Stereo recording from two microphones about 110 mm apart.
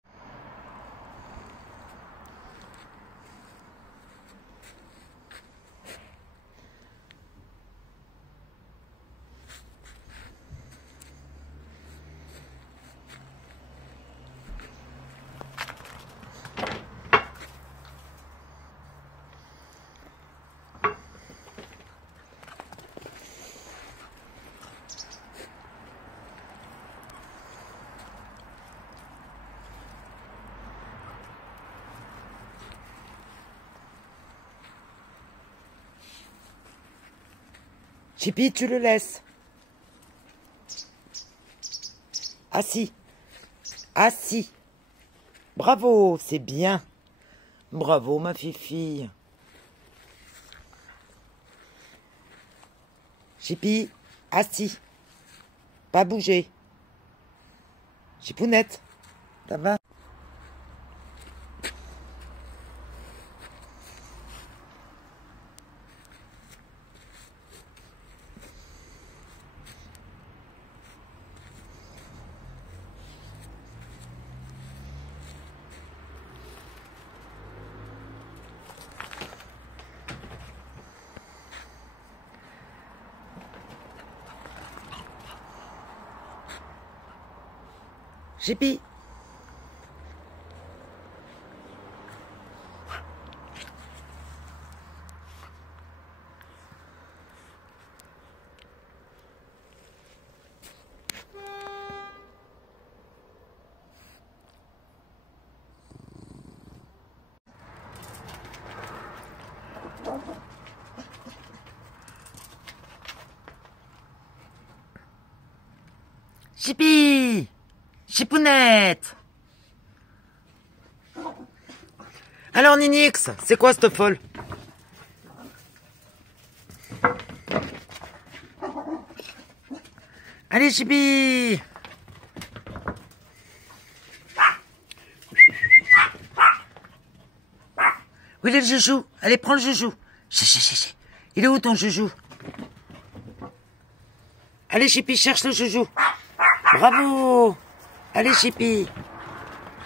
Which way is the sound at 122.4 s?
Centre (ahead or behind).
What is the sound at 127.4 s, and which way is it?
Thunk, 25° left (ahead or behind).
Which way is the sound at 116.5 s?
5° left (ahead or behind).